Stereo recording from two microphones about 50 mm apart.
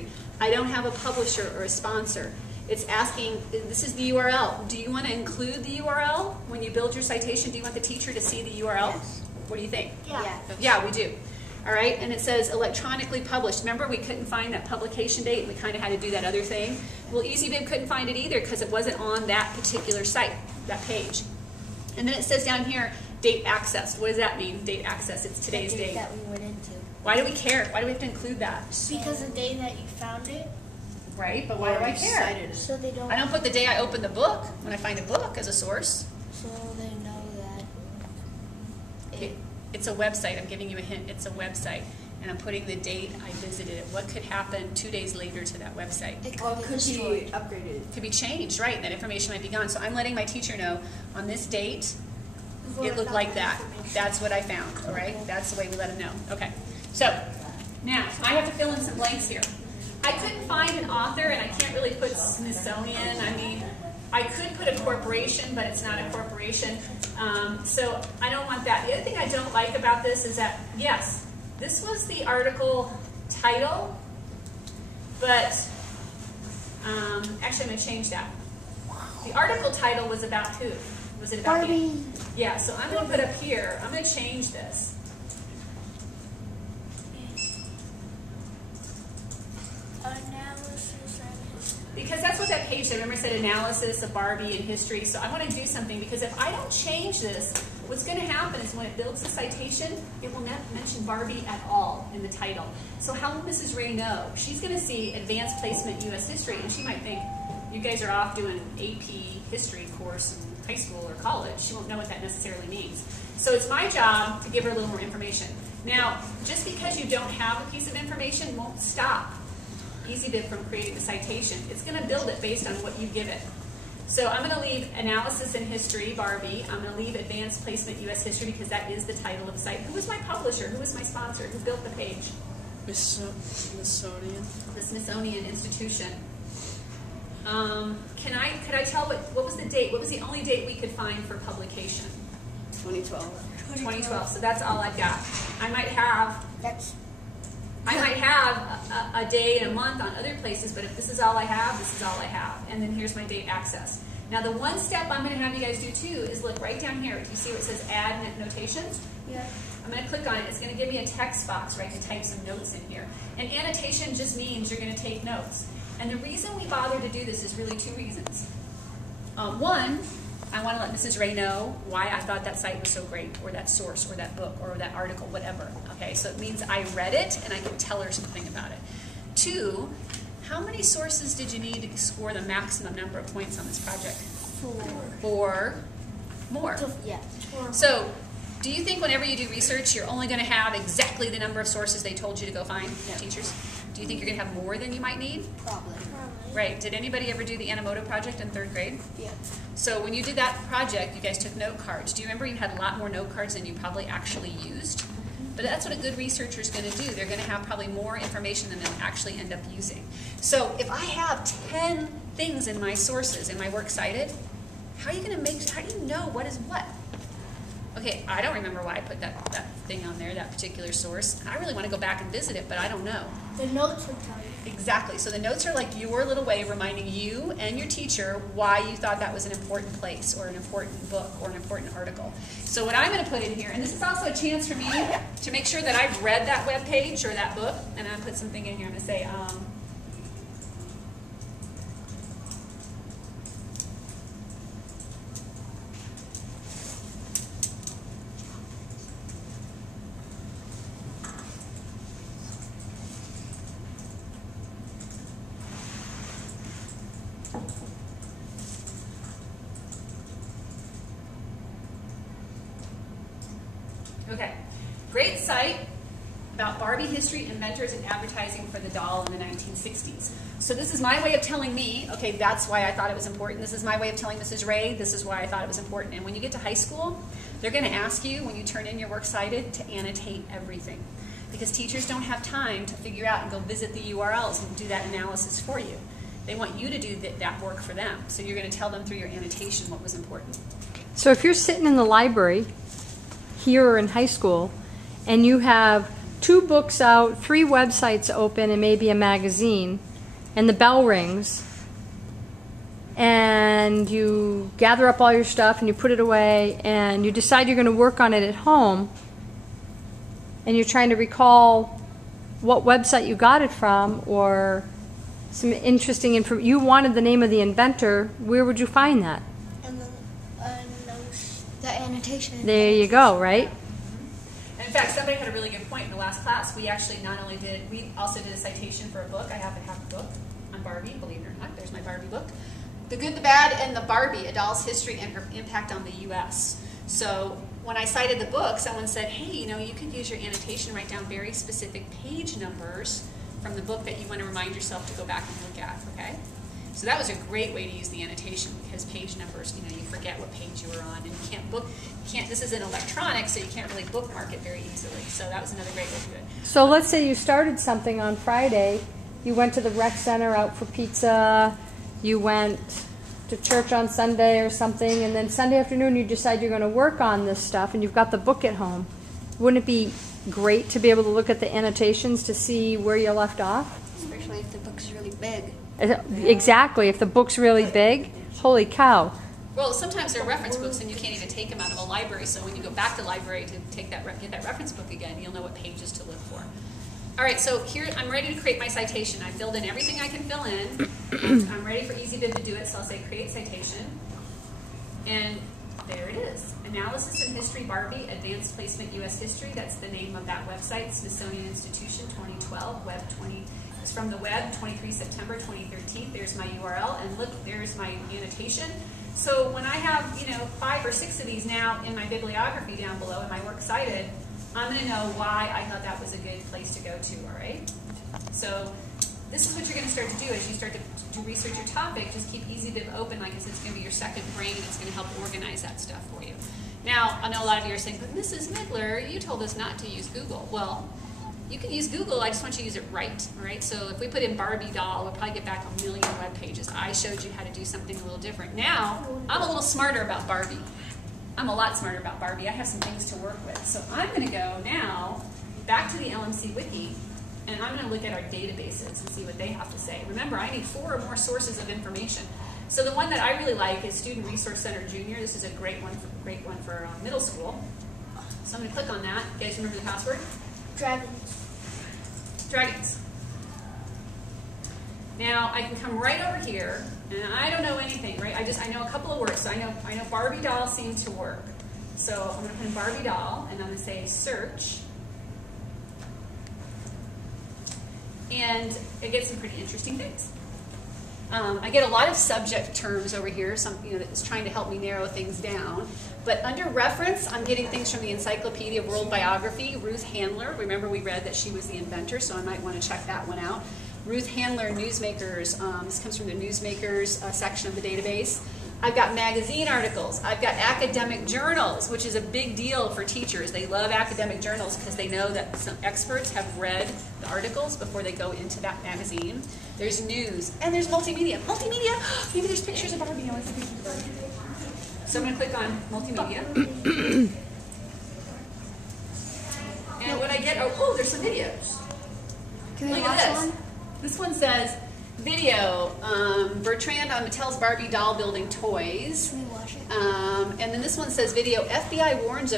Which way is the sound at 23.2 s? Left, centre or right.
Centre.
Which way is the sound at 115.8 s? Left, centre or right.
Left.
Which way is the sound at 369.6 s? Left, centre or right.
Right.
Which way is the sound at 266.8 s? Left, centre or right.
Left.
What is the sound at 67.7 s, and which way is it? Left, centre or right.
A woman's voice, left.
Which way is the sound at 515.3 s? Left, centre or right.
Left.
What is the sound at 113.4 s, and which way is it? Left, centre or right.
A woman's voice, left.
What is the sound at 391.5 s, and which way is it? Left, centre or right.
A woman's voice, left.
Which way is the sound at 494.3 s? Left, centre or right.
Centre.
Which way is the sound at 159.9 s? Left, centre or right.
Left.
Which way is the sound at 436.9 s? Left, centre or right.
Centre.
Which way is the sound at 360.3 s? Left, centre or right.
Right.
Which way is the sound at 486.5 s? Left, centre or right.
Left.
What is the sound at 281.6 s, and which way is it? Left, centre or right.
A woman's voice, left.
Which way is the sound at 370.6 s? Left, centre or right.
Right.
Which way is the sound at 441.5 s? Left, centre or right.
Left.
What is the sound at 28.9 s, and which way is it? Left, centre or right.
A woman's voice, right.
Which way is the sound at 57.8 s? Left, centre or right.
Left.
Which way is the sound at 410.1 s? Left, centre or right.
Left.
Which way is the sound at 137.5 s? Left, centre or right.
Left.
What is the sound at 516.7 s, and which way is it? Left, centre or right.
Throat clearing, centre.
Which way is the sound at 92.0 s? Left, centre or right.
Left.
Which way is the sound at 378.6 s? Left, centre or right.
Right.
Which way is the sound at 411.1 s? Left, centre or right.
Left.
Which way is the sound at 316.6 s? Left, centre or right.
Right.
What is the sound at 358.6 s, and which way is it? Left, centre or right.
A woman's voice, centre.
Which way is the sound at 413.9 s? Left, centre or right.
Left.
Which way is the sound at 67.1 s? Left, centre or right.
Left.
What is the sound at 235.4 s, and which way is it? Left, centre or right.
A woman's voice, centre.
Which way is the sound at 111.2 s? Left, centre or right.
Left.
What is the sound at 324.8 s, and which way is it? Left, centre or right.
A woman's voice, left.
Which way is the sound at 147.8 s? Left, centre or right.
Left.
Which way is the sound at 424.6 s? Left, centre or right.
Centre.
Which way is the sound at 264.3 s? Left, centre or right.
Left.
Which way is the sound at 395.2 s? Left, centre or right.
Left.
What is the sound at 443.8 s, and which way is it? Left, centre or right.
A woman's voice, left.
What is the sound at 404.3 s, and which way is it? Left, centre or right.
A woman's voice, left.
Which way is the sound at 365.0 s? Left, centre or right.
Right.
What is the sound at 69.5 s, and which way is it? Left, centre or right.
A woman's voice, left.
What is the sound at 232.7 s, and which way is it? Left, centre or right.
A woman's voice, centre.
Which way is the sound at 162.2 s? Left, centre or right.
Left.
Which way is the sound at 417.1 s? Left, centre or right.
Left.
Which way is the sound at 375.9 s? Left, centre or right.
Right.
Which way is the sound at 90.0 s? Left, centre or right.
Right.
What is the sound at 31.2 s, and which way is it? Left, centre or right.
A woman's voice, left.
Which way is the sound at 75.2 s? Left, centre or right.
Left.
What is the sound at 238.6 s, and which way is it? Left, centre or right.
A woman's voice, left.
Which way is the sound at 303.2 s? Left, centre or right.
Right.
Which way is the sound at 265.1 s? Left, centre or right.
Left.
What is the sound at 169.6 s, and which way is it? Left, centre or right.
A woman's voice, left.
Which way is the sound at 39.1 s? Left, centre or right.
Centre.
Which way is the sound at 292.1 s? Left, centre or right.
Centre.